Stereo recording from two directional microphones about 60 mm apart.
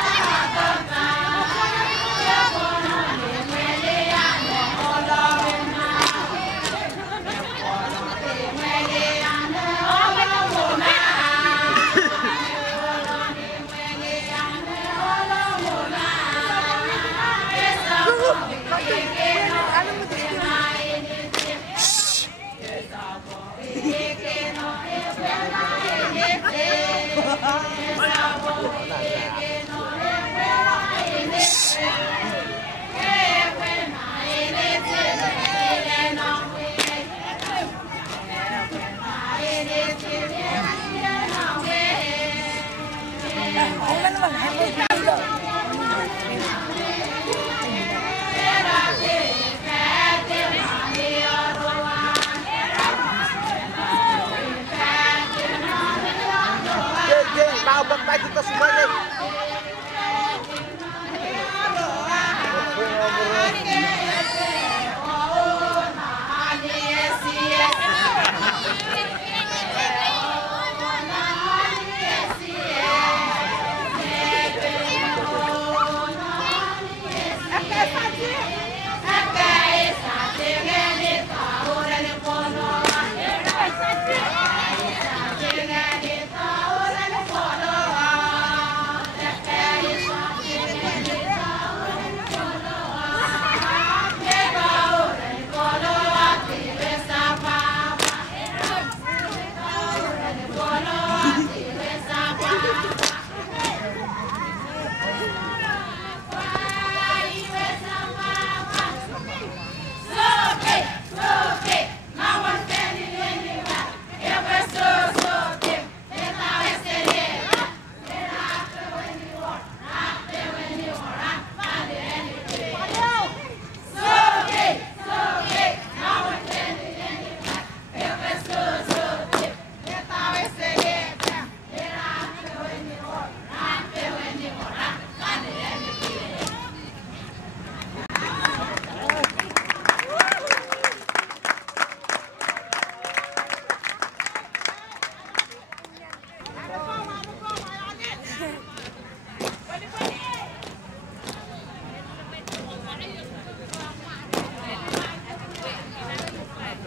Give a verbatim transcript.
Kita semuanya.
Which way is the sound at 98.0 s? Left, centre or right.
Centre.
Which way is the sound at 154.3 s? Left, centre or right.
Centre.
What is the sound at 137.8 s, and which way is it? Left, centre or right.
Run, left.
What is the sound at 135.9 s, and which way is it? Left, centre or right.
Crowd, centre.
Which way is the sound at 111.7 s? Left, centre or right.
Centre.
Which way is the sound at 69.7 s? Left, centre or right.
Centre.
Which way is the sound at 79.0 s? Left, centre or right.
Centre.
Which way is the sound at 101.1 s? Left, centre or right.
Centre.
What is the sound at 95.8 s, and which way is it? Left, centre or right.
Chant, centre.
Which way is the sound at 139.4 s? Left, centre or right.
Left.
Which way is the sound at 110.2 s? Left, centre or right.
Centre.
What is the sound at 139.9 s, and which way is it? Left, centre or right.
Applause, left.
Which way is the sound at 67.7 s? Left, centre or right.
Centre.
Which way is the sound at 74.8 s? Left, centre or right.
Centre.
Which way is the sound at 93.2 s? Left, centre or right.
Left.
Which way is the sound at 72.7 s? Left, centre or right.
Centre.